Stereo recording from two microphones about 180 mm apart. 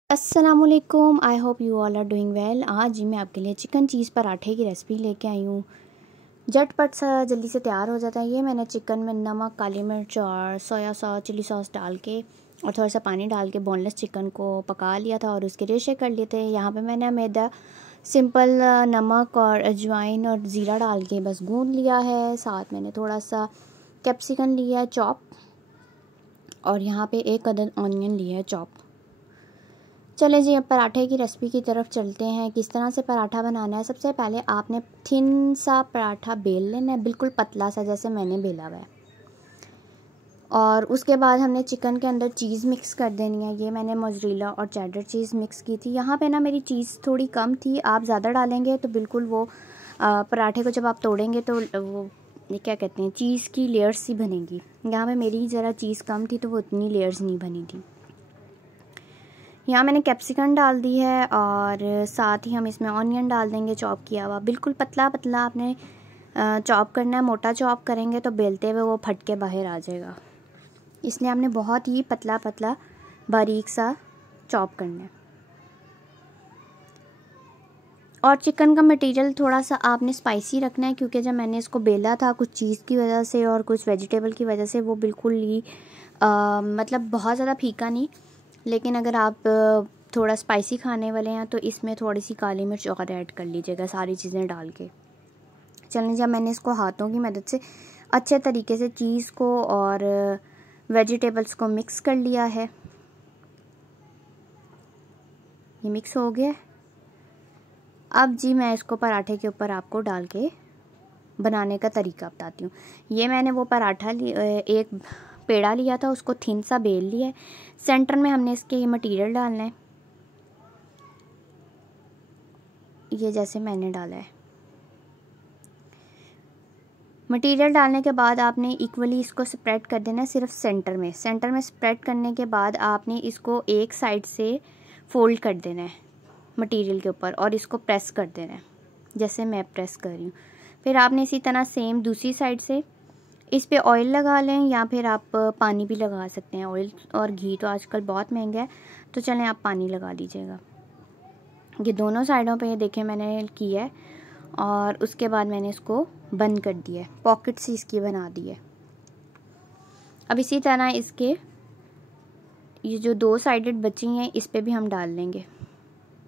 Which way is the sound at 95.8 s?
15° right (ahead or behind).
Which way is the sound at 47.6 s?
15° right (ahead or behind).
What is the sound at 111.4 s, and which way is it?
A woman's voice, 15° right (ahead or behind).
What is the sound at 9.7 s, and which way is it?
A woman's voice, 35° right (ahead or behind).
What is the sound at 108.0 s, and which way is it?
A woman's voice, 15° right (ahead or behind).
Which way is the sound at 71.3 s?
15° right (ahead or behind).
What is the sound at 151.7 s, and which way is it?
A woman's voice, 5° right (ahead or behind).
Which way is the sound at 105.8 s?
10° right (ahead or behind).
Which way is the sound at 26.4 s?
25° right (ahead or behind).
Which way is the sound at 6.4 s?
25° right (ahead or behind).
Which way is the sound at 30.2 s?
25° right (ahead or behind).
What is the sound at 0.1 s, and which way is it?
A woman's voice, 45° right (ahead or behind).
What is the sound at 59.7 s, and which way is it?
Speech, 15° right (ahead or behind).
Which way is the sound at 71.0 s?
20° right (ahead or behind).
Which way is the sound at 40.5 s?
20° right (ahead or behind).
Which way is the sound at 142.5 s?
10° right (ahead or behind).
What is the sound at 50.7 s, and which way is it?
Speech, centre (ahead or behind).